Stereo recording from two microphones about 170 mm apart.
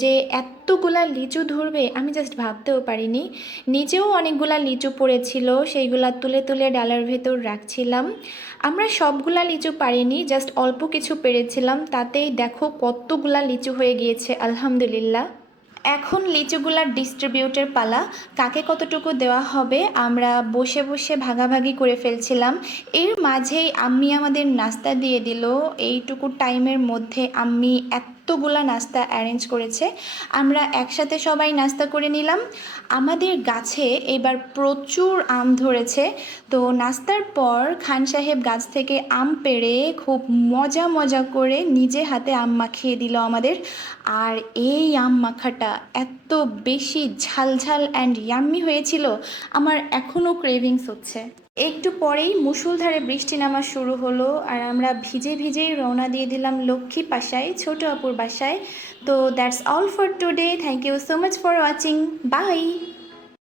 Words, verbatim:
যে এতগুলা লিচু ধরবে আমি জাস্ট ভাবতেও পারিনি। নিচেও অনেকগুলা লিচু পড়েছিল, সেইগুলা তুলে তুলে ডালার ভেতর রাখছিলাম। আমরা সবগুলা লিচু পারিনি, জাস্ট অল্প কিছু পেরেছিলাম, তাতেই দেখো কতগুলা লিচু হয়ে গিয়েছে আলহামদুলিল্লাহ। এখন লিচুগুলার ডিস্ট্রিবিউটের পালা, কাকে কতটুকু দেওয়া হবে আমরা বসে বসে ভাগাভাগি করে ফেলছিলাম। এর মাঝেই আম্মি আমাদের নাস্তা দিয়ে দিল। এইটুকু টাইমের মধ্যে আম্মি এতগুলা নাস্তা অ্যারেঞ্জ করেছে, আমরা একসাথে সবাই নাস্তা করে নিলাম। আমাদের গাছে এবার প্রচুর আম ধরেছে, তো নাস্তার পর খান সাহেব গাছ থেকে আম পেড়ে খুব মজা মজা করে নিজে হাতে আম মাখিয়ে দিল আমাদের। আর এই আম মাখাটা এত বেশি ঝালঝাল অ্যান্ড ইয়াম্মি হয়েছিল, আমার এখনও ক্রেভিংস হচ্ছে। একটু পরেই মুষলধারে বৃষ্টি নামা শুরু হলো, আর আমরা ভিজে ভিজেই রওনা দিয়ে দিলাম লক্ষ্মী পাশায়, ছোট আপুর বাসায়। তো that's all for today. Thank you so much for watching. By.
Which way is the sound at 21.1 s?
20° left (ahead or behind).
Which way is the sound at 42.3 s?
20° left (ahead or behind).